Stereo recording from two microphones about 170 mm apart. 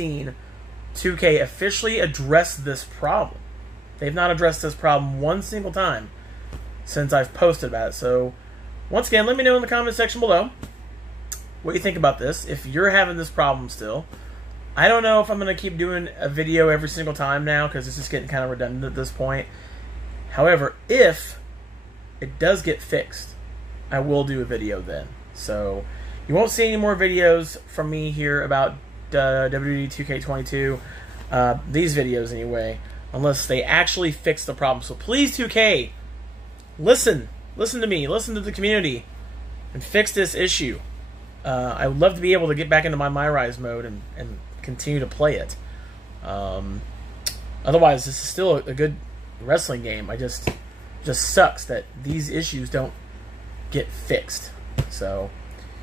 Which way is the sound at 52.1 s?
25° right (ahead or behind).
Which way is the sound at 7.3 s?
30° right (ahead or behind).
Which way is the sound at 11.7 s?
25° right (ahead or behind).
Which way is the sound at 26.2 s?
20° right (ahead or behind).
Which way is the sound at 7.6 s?
10° right (ahead or behind).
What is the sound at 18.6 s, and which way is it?
A man's voice, 15° right (ahead or behind).